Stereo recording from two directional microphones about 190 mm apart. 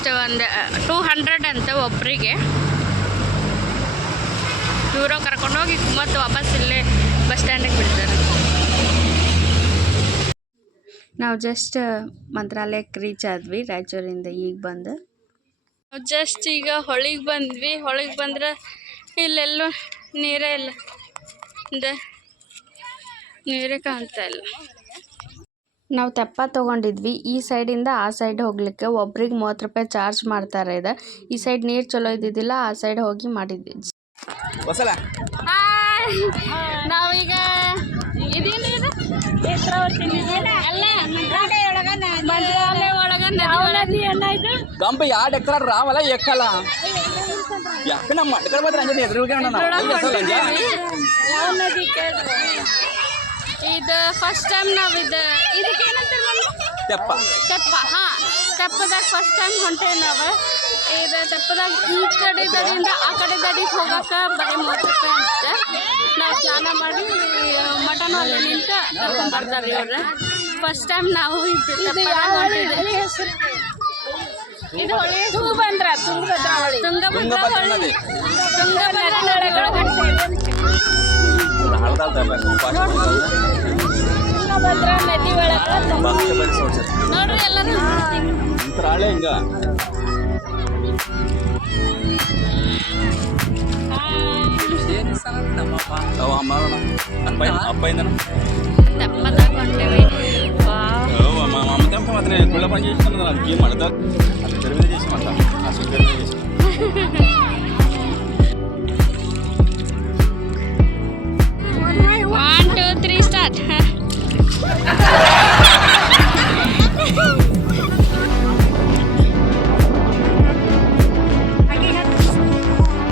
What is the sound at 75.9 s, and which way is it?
Speech, 10° right (ahead or behind).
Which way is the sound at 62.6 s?
20° left (ahead or behind).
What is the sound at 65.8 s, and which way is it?
Children playing, 30° right (ahead or behind).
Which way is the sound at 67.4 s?
20° left (ahead or behind).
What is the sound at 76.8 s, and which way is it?
Speech, 15° left (ahead or behind).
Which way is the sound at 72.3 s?
15° right (ahead or behind).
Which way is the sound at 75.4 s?
20° right (ahead or behind).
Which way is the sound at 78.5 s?
15° left (ahead or behind).